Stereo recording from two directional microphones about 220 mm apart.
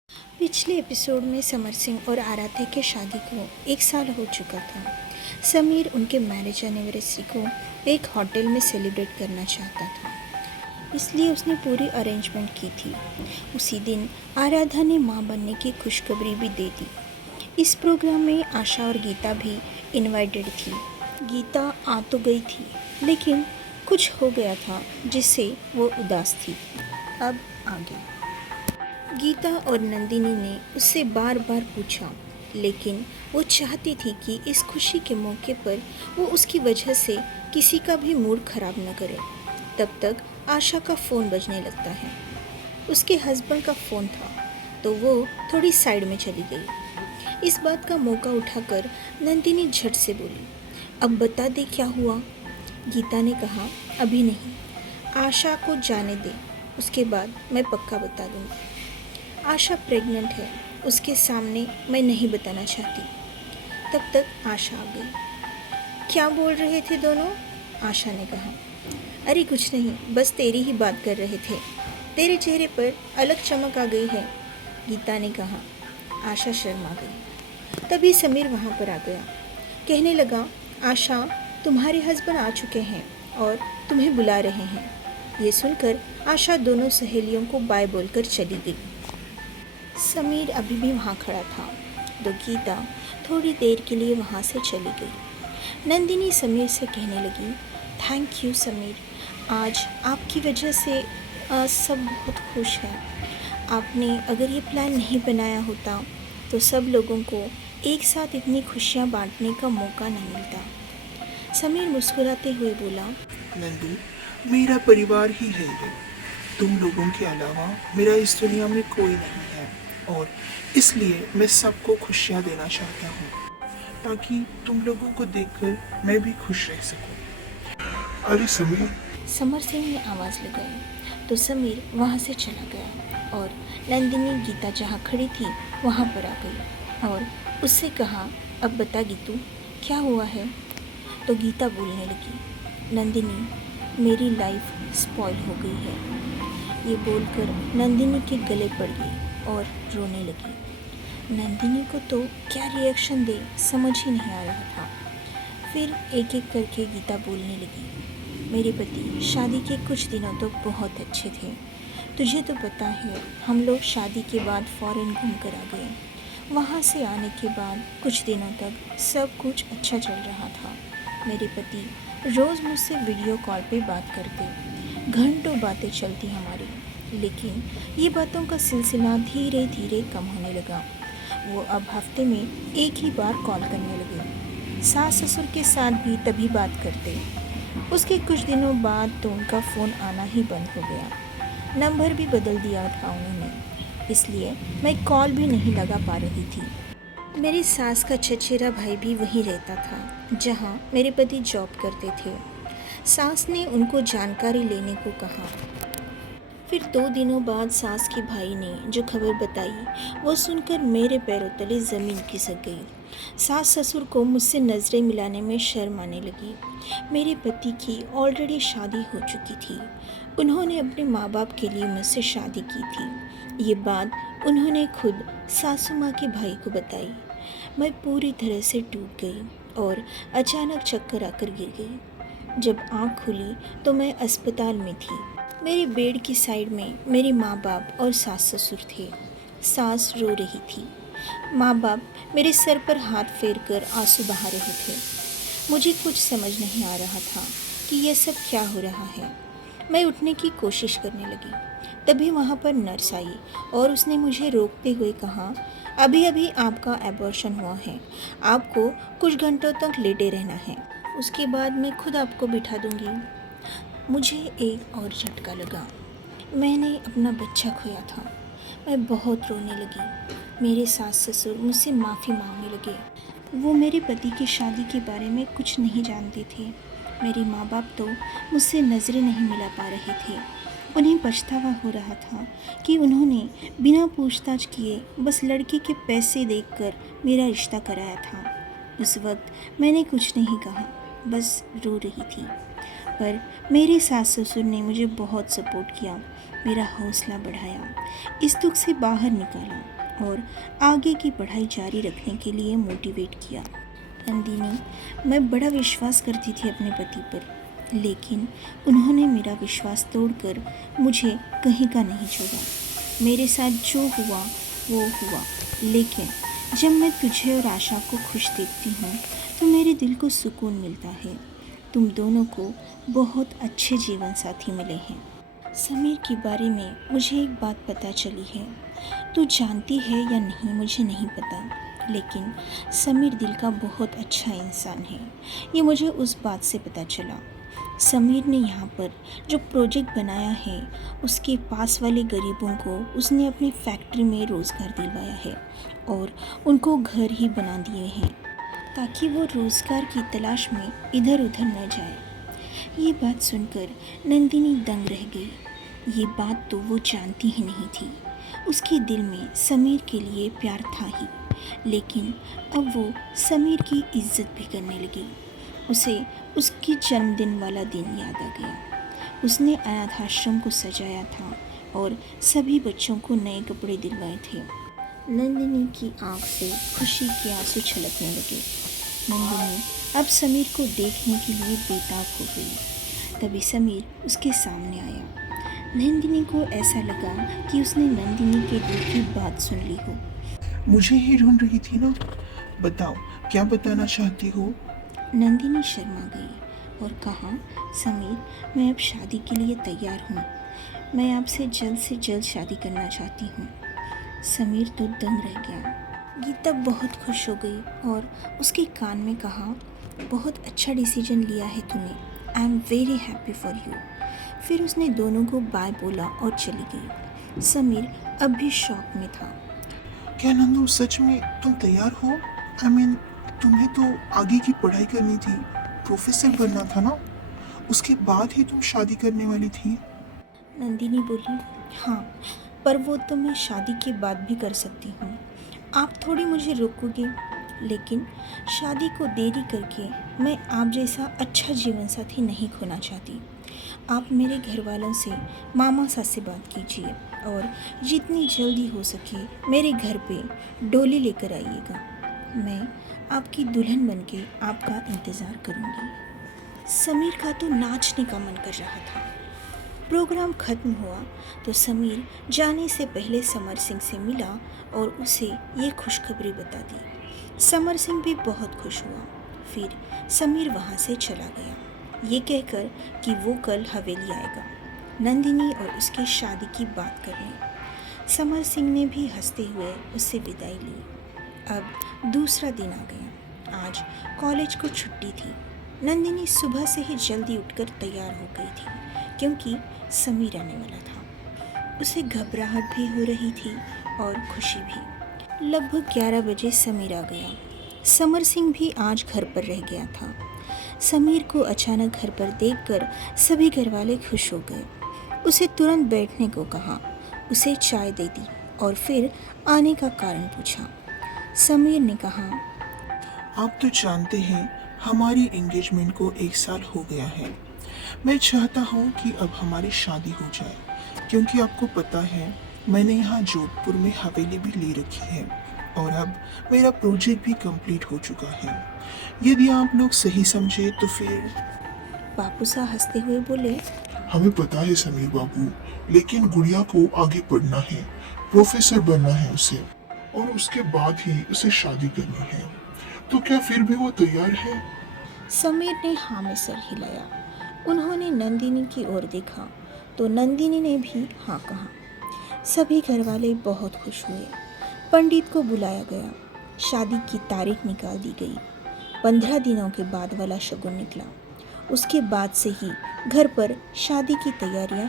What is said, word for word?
पिछले एपिसोड में समर सिंह और आराध्या के शादी को एक साल हो चुका था। समीर उनके मैरिज एनिवर्सरी को एक होटल में सेलिब्रेट करना चाहता था, इसलिए उसने पूरी अरेंजमेंट की थी। उसी दिन आराध्या ने मां बनने की खुशखबरी भी दे दी। इस प्रोग्राम में आशा और गीता भी इनवाइटेड थी। गीता आ तो गई थी, लेकिन कुछ हो गया था जिससे वो उदास थी। अब आगे। गीता और नंदिनी ने उससे बार बार पूछा, लेकिन वो चाहती थी कि इस खुशी के मौके पर वो उसकी वजह से किसी का भी मूड खराब न करे। तब तक आशा का फ़ोन बजने लगता है। उसके हस्बैंड का फ़ोन था, तो वो थोड़ी साइड में चली गई। इस बात का मौका उठाकर नंदिनी झट से बोली, अब बता दे क्या हुआ। गीता ने कहा, अभी नहीं, आशा को जाने दे, उसके बाद मैं पक्का बता दूँगी। आशा प्रेग्नेंट है, उसके सामने मैं नहीं बताना चाहती। तब तक आशा आ गई। क्या बोल रहे थे दोनों? आशा ने कहा, अरे कुछ नहीं, बस तेरी ही बात कर रहे थे, तेरे चेहरे पर अलग चमक आ गई है। गीता ने कहा। आशा शर्मा गई। तभी समीर वहाँ पर आ गया। कहने लगा, आशा तुम्हारे हस्बैंड आ चुके हैं और तुम्हें बुला रहे हैं। ये सुनकर आशा दोनों सहेलियों को बाय बोलकर चली गई। समीर अभी भी वहाँ खड़ा था, तो गीता थोड़ी देर के लिए वहाँ से चली गई। नंदिनी समीर से कहने लगी, थैंक यू समीर, आज आपकी वजह से आ, सब बहुत खुश हैं। आपने अगर ये प्लान नहीं बनाया होता तो सब लोगों को एक साथ इतनी खुशियाँ बांटने का मौका नहीं मिलता। समीर मुस्कुराते हुए बोला, नंदी, मेरा परिवार ही है ये। तुम लोगों के अलावा मेरा इस दुनिया में कोई नहीं है, और इसलिए मैं सबको खुशियाँ देना चाहता हूँ, ताकि तुम लोगों को देखकर मैं भी खुश रह सकूँ। अरे समीर। समर सिंह ने आवाज़ लगाई, तो समीर वहाँ से चला गया और नंदिनी गीता जहाँ खड़ी थी वहाँ पर आ गई और उससे कहा, अब बता गीतू, क्या हुआ है? तो गीता बोलने लगी, नंदिनी, मेरी लाइफ स्पॉइल हो गई है। ये बोलकर नंदिनी के गले पड़ गई और रोने लगी। नंदिनी को तो क्या रिएक्शन दे समझ ही नहीं आ रहा था। फिर एक एक करके गीता बोलने लगी, मेरे पति शादी के कुछ दिनों तो बहुत अच्छे थे। तुझे तो पता है, हम लोग शादी के बाद फ़ॉरेन घूम कर आ गए। वहाँ से आने के बाद कुछ दिनों तक सब कुछ अच्छा चल रहा था। मेरे पति रोज़ मुझसे वीडियो कॉल पे बात करते, घंटों बातें चलती हमारी। लेकिन ये बातों का सिलसिला धीरे धीरे कम होने लगा। वो अब हफ्ते में एक ही बार कॉल करने लगे। सास ससुर के साथ भी तभी बात करते। उसके कुछ दिनों बाद तो उनका फ़ोन आना ही बंद हो गया। नंबर भी बदल दिया था उन्होंने, इसलिए मैं कॉल भी नहीं लगा पा रही थी। मेरी सास का चचेरा भाई भी वहीं रहता था जहाँ मेरे पति जॉब करते थे। सास ने उनको जानकारी लेने को कहा। फिर दो दिनों बाद सास के भाई ने जो खबर बताई वो सुनकर मेरे पैरों तले ज़मीन खिसक गई। सास ससुर को मुझसे नज़रें मिलाने में शर्म आने लगी। मेरे पति की ऑलरेडी शादी हो चुकी थी। उन्होंने अपने माँ बाप के लिए मुझसे शादी की थी। ये बात उन्होंने खुद सासू माँ के भाई को बताई। मैं पूरी तरह से टूट गई और अचानक चक्कर आकर गिर गई। जब आँख खुली तो मैं अस्पताल में थी। मेरे बेड की साइड में मेरे माँ बाप और सास ससुर थे। सास रो रही थी। माँ बाप मेरे सर पर हाथ फेरकर आंसू बहा रहे थे। मुझे कुछ समझ नहीं आ रहा था कि यह सब क्या हो रहा है। मैं उठने की कोशिश करने लगी। तभी वहाँ पर नर्स आई और उसने मुझे रोकते हुए कहा, अभी अभी आपका एबॉर्शन हुआ है, आपको कुछ घंटों तक लेटे रहना है, उसके बाद मैं खुद आपको बिठा दूँगी। मुझे एक और झटका लगा। मैंने अपना बच्चा खोया था। मैं बहुत रोने लगी। मेरे सास ससुर मुझसे माफ़ी मांगने लगे। वो मेरे पति की शादी के बारे में कुछ नहीं जानते थे। मेरे माँ बाप तो मुझसे नज़रें नहीं मिला पा रहे थे। उन्हें पछतावा हो रहा था कि उन्होंने बिना पूछताछ किए बस लड़के के पैसे देखकर मेरा रिश्ता कराया था। उस वक्त मैंने कुछ नहीं कहा, बस रो रही थी। पर मेरे सास ससुर ने मुझे बहुत सपोर्ट किया, मेरा हौसला बढ़ाया, इस दुख से बाहर निकाला और आगे की पढ़ाई जारी रखने के लिए मोटिवेट किया। नंदिनी, मैं बड़ा विश्वास करती थी अपने पति पर, लेकिन उन्होंने मेरा विश्वास तोड़कर मुझे कहीं का नहीं छोड़ा। मेरे साथ जो हुआ वो हुआ, लेकिन जब मैं तुझे और आशा को खुश देखती हूँ तो मेरे दिल को सुकून मिलता है। तुम दोनों को बहुत अच्छे जीवन साथी मिले हैं। समीर के बारे में मुझे एक बात पता चली है, तू जानती है या नहीं मुझे नहीं पता, लेकिन समीर दिल का बहुत अच्छा इंसान है, ये मुझे उस बात से पता चला। समीर ने यहाँ पर जो प्रोजेक्ट बनाया है, उसके पास वाले गरीबों को उसने अपनी फैक्ट्री में रोज़गार दिलवाया है और उनको घर ही बना दिए हैं ताकि वो रोज़गार की तलाश में इधर उधर न जाए। ये बात सुनकर नंदिनी दंग रह गई। ये बात तो वो जानती ही नहीं थी। उसके दिल में समीर के लिए प्यार था ही, लेकिन अब वो समीर की इज्जत भी करने लगी। उसे उसकी जन्मदिन वाला दिन याद आ गया। उसने अनाथ आश्रम को सजाया था और सभी बच्चों को नए कपड़े दिलवाए थे। नंदिनी की आंख से खुशी के आंसू छलकने लगे। नंदिनी अब समीर को देखने के लिए बेताब हो गई। तभी समीर उसके सामने आया। नंदिनी को ऐसा लगा कि उसने नंदिनी के दिल की बात सुन ली हो। मुझे ही ढूंढ रही थी ना, बताओ क्या बताना चाहती हो? नंदिनी शर्मा गई और कहा, समीर, मैं अब शादी के लिए तैयार हूँ। मैं आपसे जल्द से जल्द शादी करना चाहती हूँ। समीर तो दंग रह गया। गीता बहुत खुश हो गई और उसके कान में कहा, बहुत अच्छा डिसीजन लिया है तूने। I am very happy for you. फिर उसने दोनों को बाय बोला और चली गई। समीर अब भी शॉक में था। क्या नंदू, सच में तुम तैयार हो? आई मीन तुम्हें तो आगे की पढ़ाई करनी थी, प्रोफेसर बनना था ना, उसके बाद ही तुम शादी करने वाली थी। नंदिनी बोली, हाँ, पर वो तो मैं शादी के बाद भी कर सकती हूँ। आप थोड़ी मुझे रोकोगे, लेकिन शादी को देरी करके मैं आप जैसा अच्छा जीवन साथी नहीं खोना चाहती। आप मेरे घर वालों से, मामा सास से बात कीजिए और जितनी जल्दी हो सके मेरे घर पे डोली लेकर आइएगा। मैं आपकी दुल्हन बनके आपका इंतज़ार करूँगी। समीर का तो नाचने का मन कर रहा था। प्रोग्राम ख़त्म हुआ तो समीर जाने से पहले समर सिंह से मिला और उसे ये खुशखबरी बता दी। समर सिंह भी बहुत खुश हुआ। फिर समीर वहाँ से चला गया, ये कहकर कि वो कल हवेली आएगा नंदिनी और उसके शादी की बात करने। समर सिंह ने भी हंसते हुए उससे विदाई ली। अब दूसरा दिन आ गया। आज कॉलेज को छुट्टी थी। नंदिनी सुबह से ही जल्दी उठकर तैयार हो गई थी, क्योंकि समीर आने वाला था। उसे घबराहट भी हो रही थी और खुशी भी। लगभग ग्यारह बजे समीर आ गया। समर सिंह भी आज घर पर रह गया था। समीर को अचानक घर पर देखकर सभी घरवाले खुश हो गए। उसे तुरंत बैठने को कहा, उसे चाय दे दी और फिर आने का कारण पूछा। समीर ने कहा, आप तो जानते हैं हमारी एंगेजमेंट को एक साल हो गया है। मैं चाहता हूँ कि अब हमारी शादी हो जाए, क्योंकि आपको पता है मैंने यहाँ जोधपुर में हवेली भी ले रखी है और अब मेरा प्रोजेक्ट भी कंप्लीट हो चुका है। यदि आप लोग सही समझे तो फिर। बापू सा हंसते हुए बोले, हमें पता है समीर बाबू, लेकिन गुड़िया को आगे पढ़ना है, प्रोफेसर बनना है उसे, और उसके बाद ही उसे शादी करनी है। तो क्या फिर भी वो तैयार है? समीर ने हाँ में सर हिलाया। उन्होंने नंदिनी की ओर देखा तो नंदिनी ने भी हाँ कहा। सभी घरवाले बहुत खुश हुए। पंडित को बुलाया गया। शादी की तारीख निकाल दी गई। पंद्रह दिनों के बाद वाला शगुन निकला। उसके बाद से ही घर पर शादी की तैयारियां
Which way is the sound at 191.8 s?
30° right (ahead or behind).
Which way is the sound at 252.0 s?
35° right (ahead or behind).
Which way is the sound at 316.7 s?
35° right (ahead or behind).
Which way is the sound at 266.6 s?
30° right (ahead or behind).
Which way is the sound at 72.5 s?
40° right (ahead or behind).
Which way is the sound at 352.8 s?
35° right (ahead or behind).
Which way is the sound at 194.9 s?
30° right (ahead or behind).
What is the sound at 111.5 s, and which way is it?
Speech, 25° right (ahead or behind).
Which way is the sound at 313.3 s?
35° right (ahead or behind).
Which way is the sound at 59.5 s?
40° right (ahead or behind).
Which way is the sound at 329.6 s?
30° right (ahead or behind).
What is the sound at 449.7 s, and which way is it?
A woman's voice, 35° right (ahead or behind).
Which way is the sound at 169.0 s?
30° right (ahead or behind).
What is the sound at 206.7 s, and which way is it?
A woman's voice, 40° right (ahead or behind).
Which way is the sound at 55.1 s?
45° right (ahead or behind).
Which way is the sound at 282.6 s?
35° right (ahead or behind).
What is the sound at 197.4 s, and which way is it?
A woman's voice, 40° right (ahead or behind).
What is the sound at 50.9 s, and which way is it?
A woman's voice, 40° right (ahead or behind).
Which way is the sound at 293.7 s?
35° right (ahead or behind).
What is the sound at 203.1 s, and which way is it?
A woman's voice, 40° right (ahead or behind).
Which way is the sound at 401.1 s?
35° right (ahead or behind).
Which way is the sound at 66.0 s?
45° right (ahead or behind).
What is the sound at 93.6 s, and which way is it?
A woman's voice, 25° right (ahead or behind).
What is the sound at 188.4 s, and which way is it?
A woman's voice, 30° right (ahead or behind).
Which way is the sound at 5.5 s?
40° right (ahead or behind).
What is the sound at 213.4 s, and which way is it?
Speech, 30° right (ahead or behind).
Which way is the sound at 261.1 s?
25° right (ahead or behind).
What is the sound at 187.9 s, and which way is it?
A woman's voice, 30° right (ahead or behind).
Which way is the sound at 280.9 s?
35° right (ahead or behind).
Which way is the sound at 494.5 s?
30° right (ahead or behind).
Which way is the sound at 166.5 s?
30° right (ahead or behind).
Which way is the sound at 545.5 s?
25° right (ahead or behind).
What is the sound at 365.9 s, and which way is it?
Speech, 35° right (ahead or behind).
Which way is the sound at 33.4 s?
40° right (ahead or behind).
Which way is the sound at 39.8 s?
40° right (ahead or behind).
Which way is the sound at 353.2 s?
35° right (ahead or behind).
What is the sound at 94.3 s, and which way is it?
Speech, 25° right (ahead or behind).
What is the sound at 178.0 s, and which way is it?
A woman's voice, 30° right (ahead or behind).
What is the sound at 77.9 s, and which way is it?
A woman's voice, 40° right (ahead or behind).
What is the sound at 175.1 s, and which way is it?
Speech, 30° right (ahead or behind).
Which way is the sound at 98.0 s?
30° right (ahead or behind).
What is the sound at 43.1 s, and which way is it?
A woman's voice, 40° right (ahead or behind).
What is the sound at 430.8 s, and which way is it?
Speech, 30° right (ahead or behind).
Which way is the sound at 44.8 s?
40° right (ahead or behind).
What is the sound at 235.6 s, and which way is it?
A woman's voice, 35° right (ahead or behind).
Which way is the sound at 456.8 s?
30° right (ahead or behind).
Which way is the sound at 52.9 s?
40° right (ahead or behind).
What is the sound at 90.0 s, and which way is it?
A woman's voice, 20° right (ahead or behind).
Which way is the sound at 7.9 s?
35° right (ahead or behind).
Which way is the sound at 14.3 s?
30° right (ahead or behind).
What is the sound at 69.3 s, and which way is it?
A woman's voice, 40° right (ahead or behind).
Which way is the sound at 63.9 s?
45° right (ahead or behind).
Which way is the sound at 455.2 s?
25° right (ahead or behind).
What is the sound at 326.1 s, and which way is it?
Speech, 30° right (ahead or behind).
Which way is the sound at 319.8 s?
35° right (ahead or behind).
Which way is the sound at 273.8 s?
35° right (ahead or behind).